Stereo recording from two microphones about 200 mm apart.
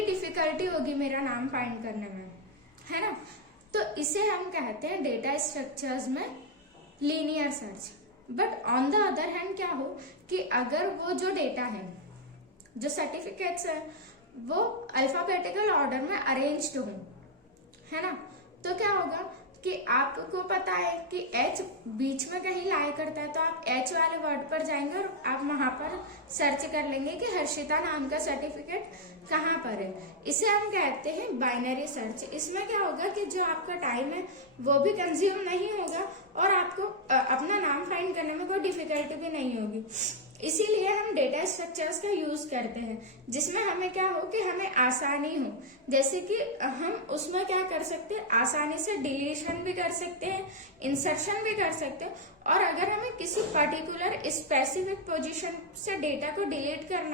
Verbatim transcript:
Difficulty होगी मेरा नाम फाइंड करने में, है ना। तो इसे हम कहते हैं डेटा स्ट्रक्चर्स में linear search. But on the other hand क्या हो कि अगर वो जो डेटा है, जो सर्टिफिकेट्स है, वो अल्फाबेटिकल ऑर्डर में अरेंज्ड हो, है ना, तो क्या होगा कि आपको पता है कि एच बीच में कहीं लाई करता है, तो आप एच वाले वर्ड पर जाएंगे और आप वहां पर सर्च कर लेंगे कि हर्षिता नाम का सर्टिफिकेट कहाँ पर है। इसे हम कहते हैं बाइनरी सर्च। इसमें क्या होगा कि जो आपका टाइम है वो भी कंज्यूम नहीं होगा और आपको अपना नाम फाइंड करने में कोई डिफिकल्टी भी नहीं होगी। इसीलिए हम डेटा स्ट्रक्चर्स का यूज करते हैं, जिसमें हमें क्या हो कि हमें आसानी हो। जैसे कि हम उसमें क्या कर सकते हैं, आसानी से डिलीशन भी कर सकते हैं, इंसर्शन भी कर सकते हैं, और अगर हमें किसी पर्टिकुलर स्पेसिफिक पोजीशन से डेटा को डिलीट करना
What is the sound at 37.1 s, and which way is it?
A woman's voice, 35° right (ahead or behind).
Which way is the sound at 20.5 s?
50° right (ahead or behind).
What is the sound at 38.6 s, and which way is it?
A woman's voice, 35° right (ahead or behind).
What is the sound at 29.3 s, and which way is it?
A woman's voice, 50° right (ahead or behind).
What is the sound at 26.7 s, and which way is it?
A woman's voice, 50° right (ahead or behind).